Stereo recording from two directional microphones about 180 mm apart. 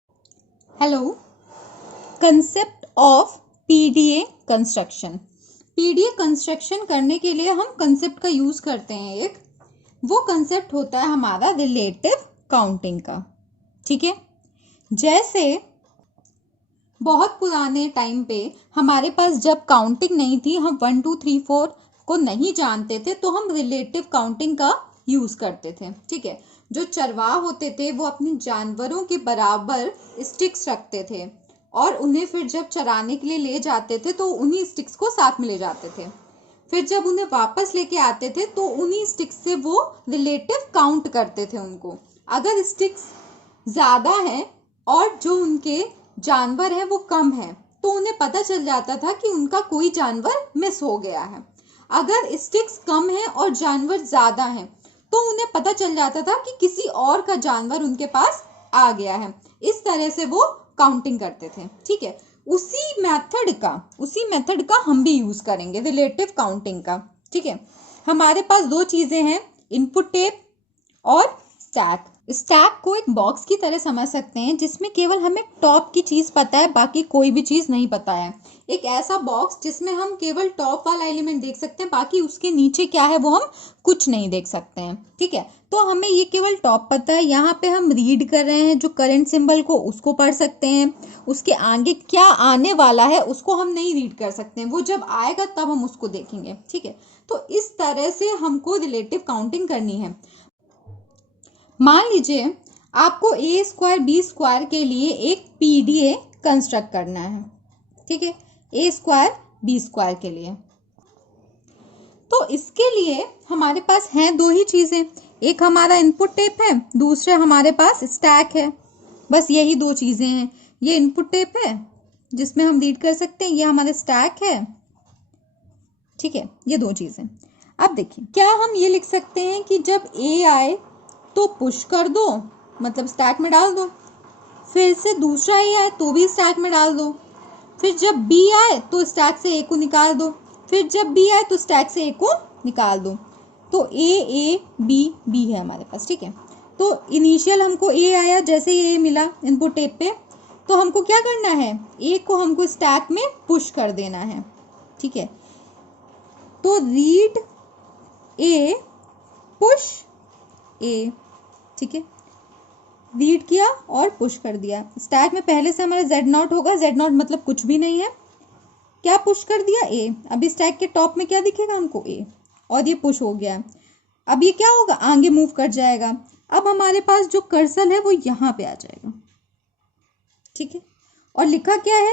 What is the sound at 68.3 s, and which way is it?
Speech, 35° left (ahead or behind).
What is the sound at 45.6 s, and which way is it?
Speech, 30° left (ahead or behind).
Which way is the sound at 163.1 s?
40° left (ahead or behind).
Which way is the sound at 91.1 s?
50° left (ahead or behind).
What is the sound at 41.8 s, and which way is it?
A woman's voice, centre (ahead or behind).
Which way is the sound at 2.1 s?
40° left (ahead or behind).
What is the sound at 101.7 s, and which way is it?
A woman's voice, 35° left (ahead or behind).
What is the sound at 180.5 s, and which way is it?
Speech, 40° left (ahead or behind).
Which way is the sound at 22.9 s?
30° left (ahead or behind).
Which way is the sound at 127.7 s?
60° left (ahead or behind).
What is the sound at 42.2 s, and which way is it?
A woman's voice, 30° left (ahead or behind).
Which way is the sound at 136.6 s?
35° left (ahead or behind).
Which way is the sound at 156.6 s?
50° left (ahead or behind).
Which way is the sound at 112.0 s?
35° left (ahead or behind).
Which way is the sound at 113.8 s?
45° left (ahead or behind).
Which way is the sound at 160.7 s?
50° left (ahead or behind).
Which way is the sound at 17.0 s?
30° left (ahead or behind).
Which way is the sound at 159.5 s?
50° left (ahead or behind).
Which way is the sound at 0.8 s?
30° left (ahead or behind).